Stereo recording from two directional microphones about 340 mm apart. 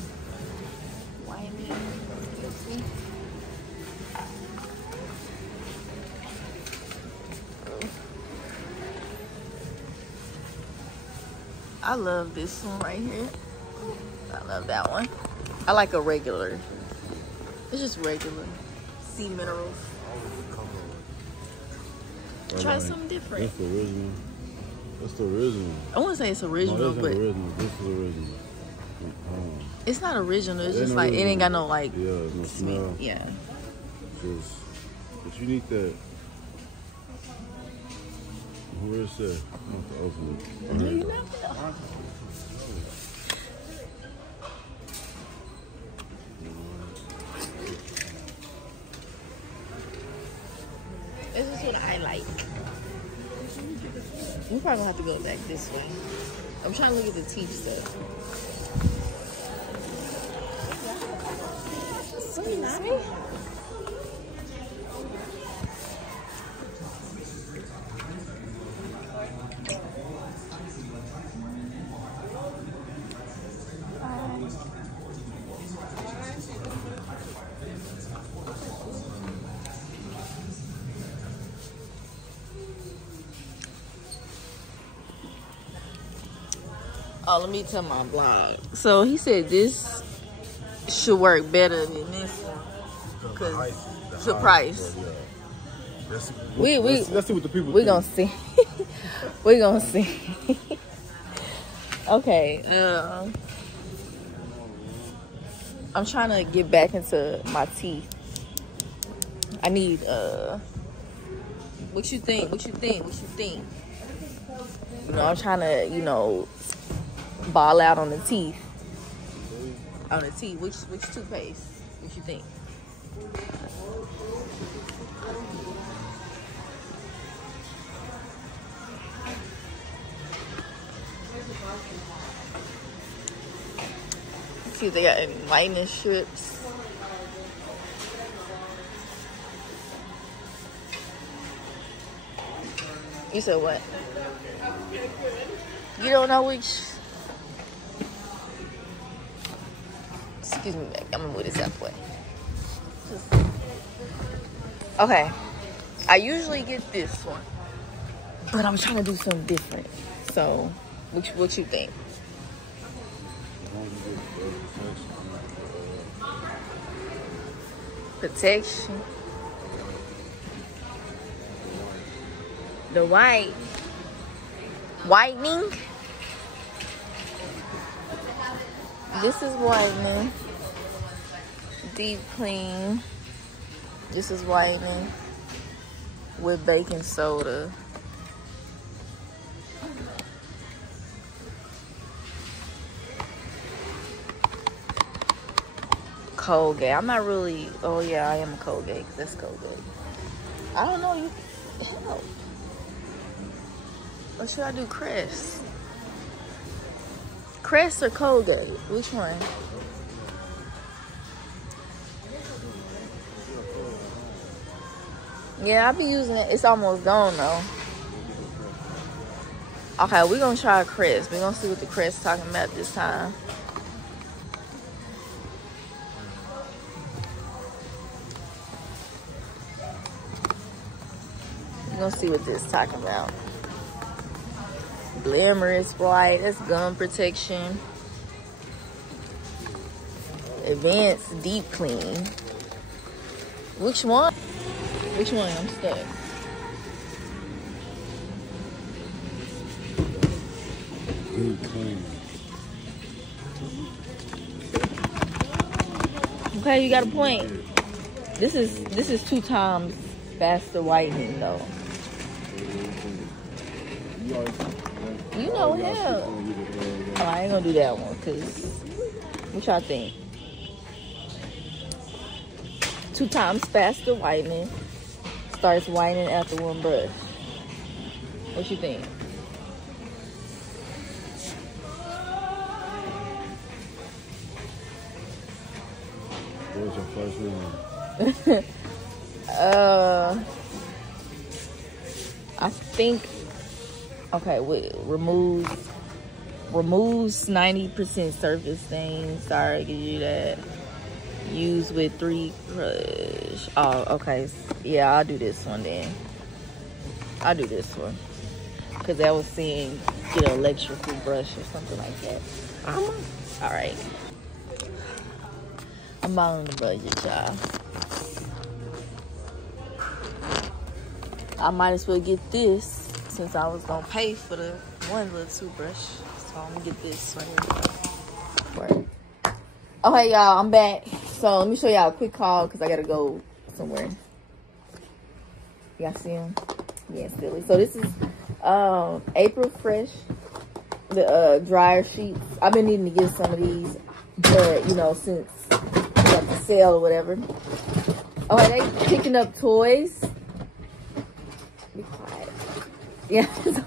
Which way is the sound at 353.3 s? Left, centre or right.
Centre.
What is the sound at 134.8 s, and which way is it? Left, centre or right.
Speech, centre.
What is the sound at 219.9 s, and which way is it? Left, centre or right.
Speech, centre.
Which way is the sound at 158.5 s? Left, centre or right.
Centre.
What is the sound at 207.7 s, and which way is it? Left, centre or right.
Speech, centre.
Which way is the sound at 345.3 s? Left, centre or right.
Centre.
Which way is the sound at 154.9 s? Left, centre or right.
Centre.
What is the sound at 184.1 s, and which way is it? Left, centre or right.
Speech, centre.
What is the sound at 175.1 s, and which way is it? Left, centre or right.
Speech, centre.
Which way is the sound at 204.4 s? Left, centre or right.
Centre.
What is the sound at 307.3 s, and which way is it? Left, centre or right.
A woman's voice, centre.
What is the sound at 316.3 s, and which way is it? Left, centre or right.
Speech, centre.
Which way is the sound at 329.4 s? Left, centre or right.
Centre.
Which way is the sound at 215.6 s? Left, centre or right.
Centre.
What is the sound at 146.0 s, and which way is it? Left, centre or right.
Speech, centre.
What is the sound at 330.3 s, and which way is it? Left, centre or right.
Speech, centre.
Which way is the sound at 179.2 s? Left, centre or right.
Centre.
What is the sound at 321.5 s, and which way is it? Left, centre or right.
Speech, centre.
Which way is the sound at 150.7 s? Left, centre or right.
Centre.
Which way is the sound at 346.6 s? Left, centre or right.
Centre.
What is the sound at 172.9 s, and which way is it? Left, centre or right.
Speech, left.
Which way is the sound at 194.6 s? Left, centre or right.
Right.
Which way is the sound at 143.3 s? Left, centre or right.
Left.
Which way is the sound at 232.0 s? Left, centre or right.
Centre.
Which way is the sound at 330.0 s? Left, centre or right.
Centre.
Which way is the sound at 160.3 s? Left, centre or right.
Left.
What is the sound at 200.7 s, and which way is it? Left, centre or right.
Speech, centre.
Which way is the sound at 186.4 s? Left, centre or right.
Centre.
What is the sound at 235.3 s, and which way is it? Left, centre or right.
Speech, centre.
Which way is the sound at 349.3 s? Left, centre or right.
Centre.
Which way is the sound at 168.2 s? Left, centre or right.
Centre.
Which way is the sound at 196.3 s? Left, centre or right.
Centre.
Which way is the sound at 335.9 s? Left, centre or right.
Centre.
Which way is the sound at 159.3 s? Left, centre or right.
Centre.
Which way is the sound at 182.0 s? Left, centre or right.
Centre.